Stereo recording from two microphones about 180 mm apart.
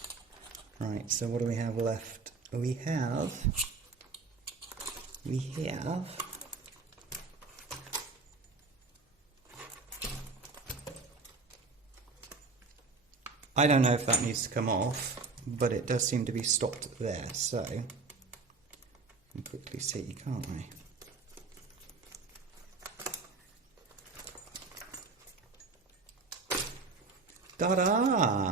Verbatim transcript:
Right, so what do we have left? We have, we have, I don't know if that needs to come off, but it does seem to be stopped there, so I can quickly see, can't I? Ta-da!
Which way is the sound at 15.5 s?
50° right (ahead or behind).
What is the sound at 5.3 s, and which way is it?
Speech, 35° right (ahead or behind).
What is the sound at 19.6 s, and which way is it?
Speech, 40° right (ahead or behind).